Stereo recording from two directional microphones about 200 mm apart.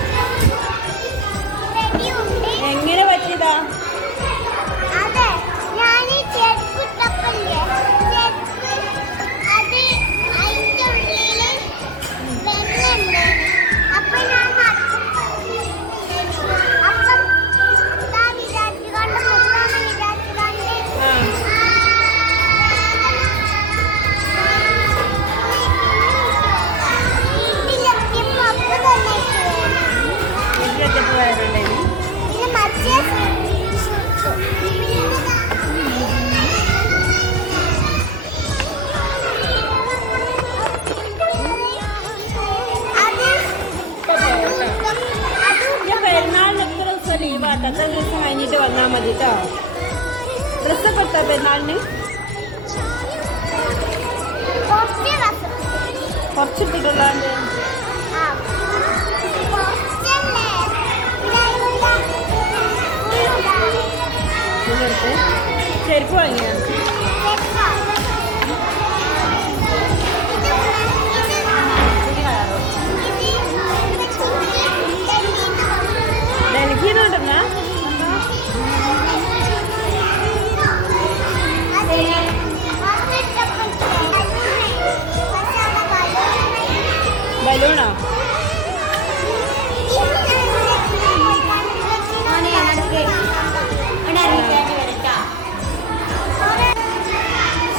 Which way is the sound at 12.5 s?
20° left (ahead or behind).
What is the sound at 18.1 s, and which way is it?
Children playing, 10° left (ahead or behind).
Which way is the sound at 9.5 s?
20° left (ahead or behind).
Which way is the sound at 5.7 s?
15° left (ahead or behind).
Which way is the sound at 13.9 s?
10° left (ahead or behind).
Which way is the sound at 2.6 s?
40° left (ahead or behind).